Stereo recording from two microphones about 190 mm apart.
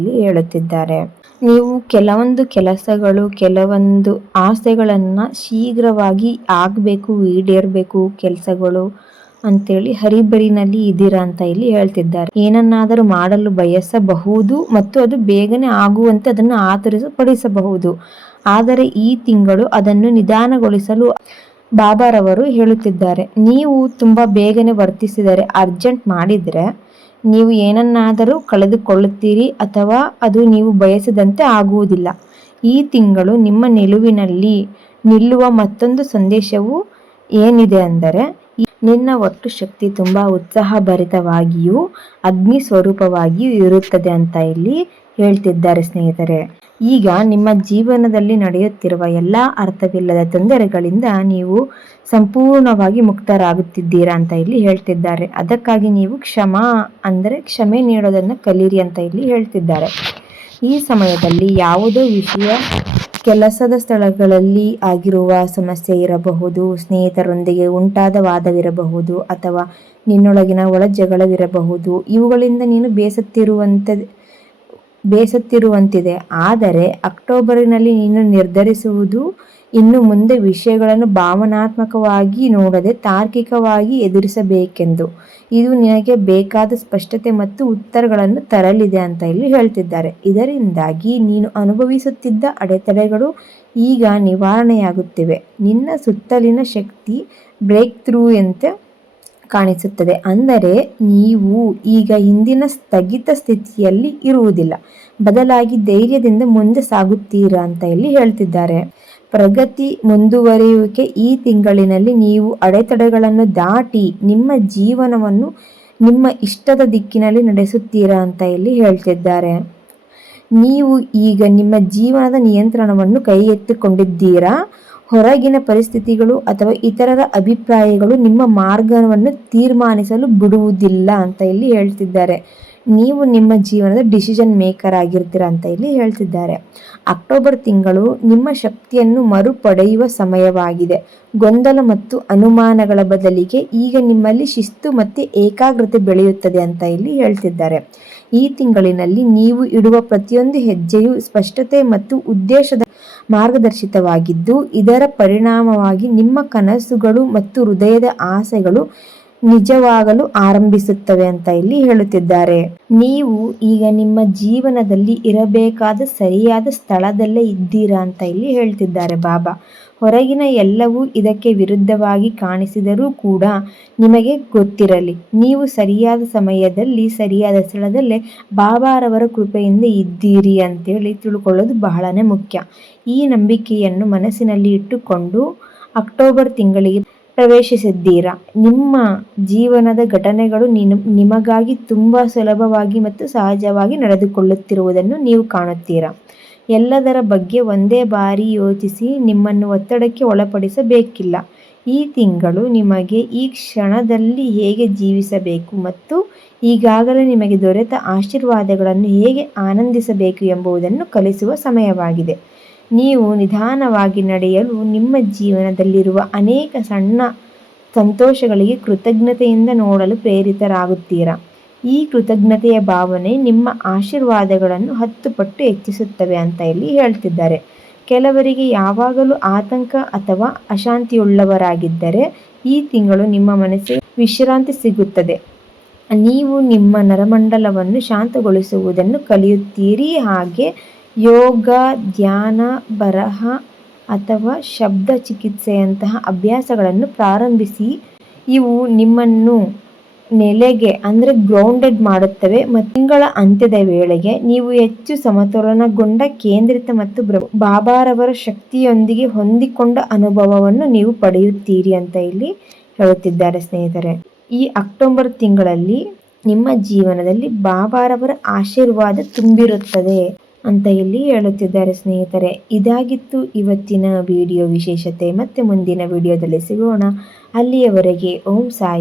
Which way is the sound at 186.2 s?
5° left (ahead or behind).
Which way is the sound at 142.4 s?
5° right (ahead or behind).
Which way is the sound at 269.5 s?
15° left (ahead or behind).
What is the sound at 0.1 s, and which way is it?
A woman's voice, 10° right (ahead or behind).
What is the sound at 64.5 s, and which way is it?
A woman's voice, 20° right (ahead or behind).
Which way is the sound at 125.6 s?
15° right (ahead or behind).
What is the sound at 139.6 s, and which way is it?
A woman's voice, 15° right (ahead or behind).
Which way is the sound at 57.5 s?
5° right (ahead or behind).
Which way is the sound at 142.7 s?
15° right (ahead or behind).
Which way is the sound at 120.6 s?
15° right (ahead or behind).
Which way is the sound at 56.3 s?
5° right (ahead or behind).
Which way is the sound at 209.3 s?
Centre (ahead or behind).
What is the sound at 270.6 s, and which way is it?
Speech, centre (ahead or behind).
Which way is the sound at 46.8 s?
5° right (ahead or behind).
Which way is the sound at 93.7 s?
15° right (ahead or behind).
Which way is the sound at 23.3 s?
Centre (ahead or behind).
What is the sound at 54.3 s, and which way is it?
A woman's voice, 10° left (ahead or behind).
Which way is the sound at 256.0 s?
Centre (ahead or behind).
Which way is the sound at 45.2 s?
15° left (ahead or behind).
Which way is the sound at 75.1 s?
15° right (ahead or behind).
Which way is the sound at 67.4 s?
15° right (ahead or behind).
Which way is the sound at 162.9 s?
5° left (ahead or behind).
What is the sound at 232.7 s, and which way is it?
A woman's voice, centre (ahead or behind).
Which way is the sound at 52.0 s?
5° right (ahead or behind).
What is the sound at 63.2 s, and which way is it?
A woman's voice, 20° right (ahead or behind).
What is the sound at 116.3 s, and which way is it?
A woman's voice, 15° right (ahead or behind).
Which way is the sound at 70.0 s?
15° right (ahead or behind).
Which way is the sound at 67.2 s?
5° right (ahead or behind).